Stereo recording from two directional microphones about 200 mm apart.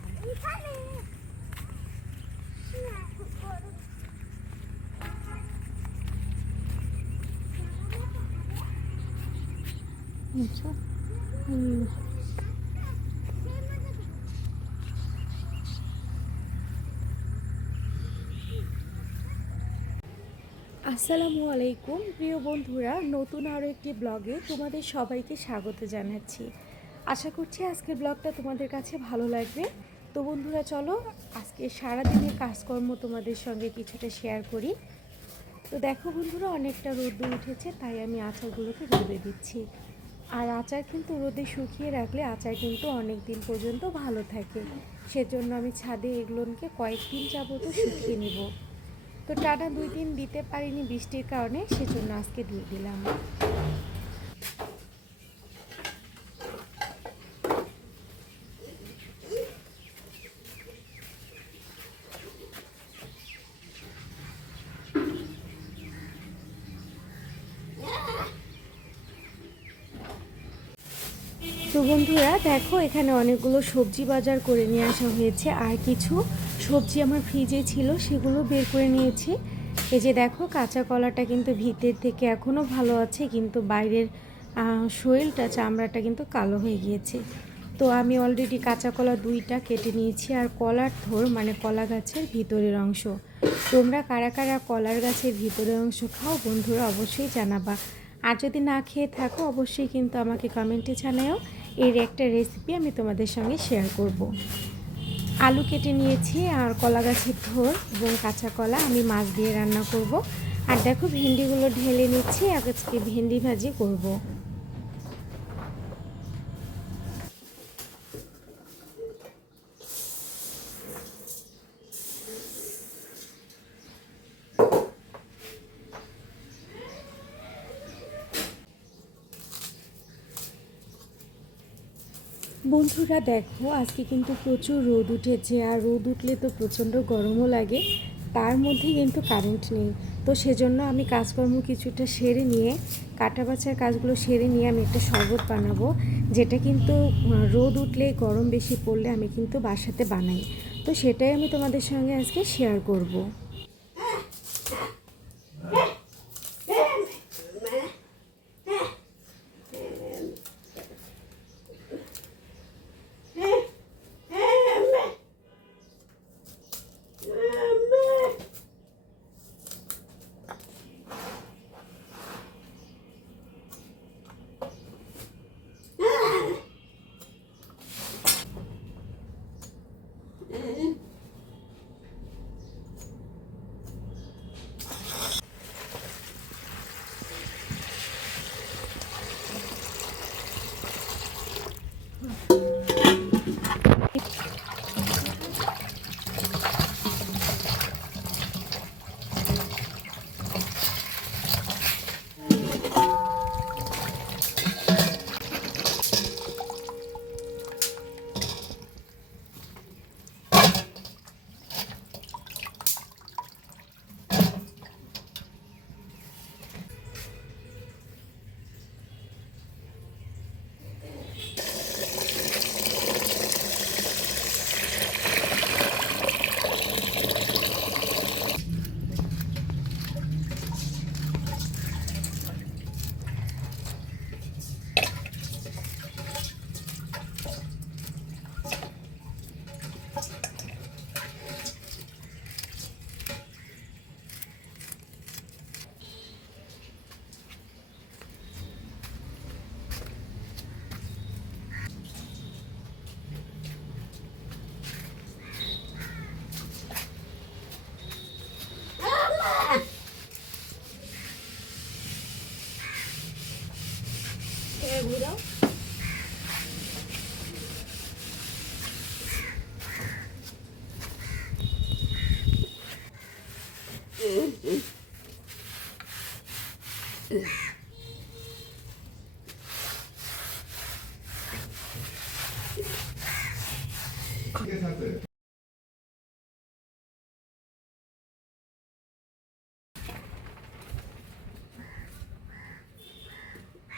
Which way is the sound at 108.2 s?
Centre (ahead or behind).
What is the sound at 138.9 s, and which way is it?
A woman's voice, 20° left (ahead or behind).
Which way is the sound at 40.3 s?
5° left (ahead or behind).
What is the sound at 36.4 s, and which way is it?
Speech, centre (ahead or behind).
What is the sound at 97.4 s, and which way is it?
A woman's voice, 5° left (ahead or behind).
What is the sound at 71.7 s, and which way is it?
Speech, centre (ahead or behind).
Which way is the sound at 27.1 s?
5° left (ahead or behind).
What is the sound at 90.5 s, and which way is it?
A woman's voice, 5° left (ahead or behind).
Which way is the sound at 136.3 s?
20° left (ahead or behind).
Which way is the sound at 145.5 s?
10° left (ahead or behind).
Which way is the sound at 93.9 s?
Centre (ahead or behind).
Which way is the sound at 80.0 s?
Centre (ahead or behind).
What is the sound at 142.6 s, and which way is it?
A woman's voice, 10° left (ahead or behind).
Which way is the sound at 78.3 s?
15° left (ahead or behind).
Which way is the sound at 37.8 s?
5° left (ahead or behind).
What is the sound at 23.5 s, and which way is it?
A woman's voice, 15° left (ahead or behind).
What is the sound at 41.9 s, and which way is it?
A woman's voice, 5° left (ahead or behind).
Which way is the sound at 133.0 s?
25° left (ahead or behind).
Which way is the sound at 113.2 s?
5° left (ahead or behind).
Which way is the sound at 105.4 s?
5° left (ahead or behind).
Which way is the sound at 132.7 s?
25° left (ahead or behind).